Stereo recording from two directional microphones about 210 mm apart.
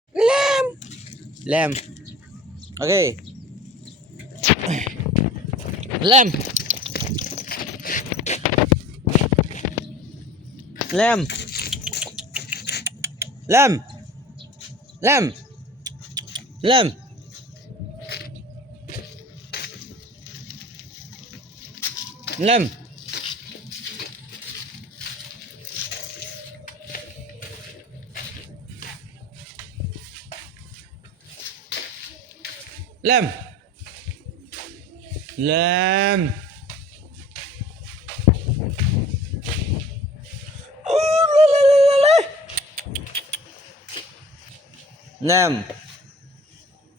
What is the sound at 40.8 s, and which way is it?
Wail, 30° right (ahead or behind).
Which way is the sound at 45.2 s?
15° right (ahead or behind).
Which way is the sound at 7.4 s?
40° left (ahead or behind).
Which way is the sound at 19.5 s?
50° left (ahead or behind).